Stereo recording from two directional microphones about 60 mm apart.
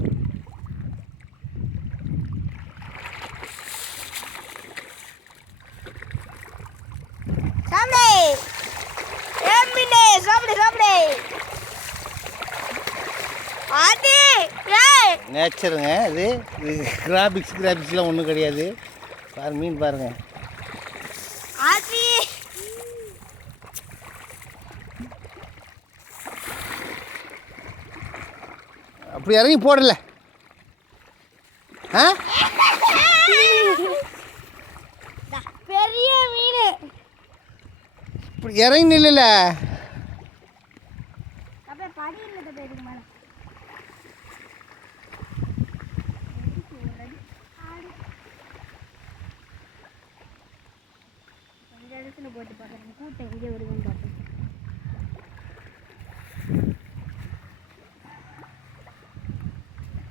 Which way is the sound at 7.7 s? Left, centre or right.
Centre.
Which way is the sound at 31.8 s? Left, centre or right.
Right.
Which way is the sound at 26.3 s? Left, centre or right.
Right.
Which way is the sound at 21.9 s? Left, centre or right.
Centre.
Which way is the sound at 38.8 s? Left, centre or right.
Centre.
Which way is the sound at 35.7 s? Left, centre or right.
Right.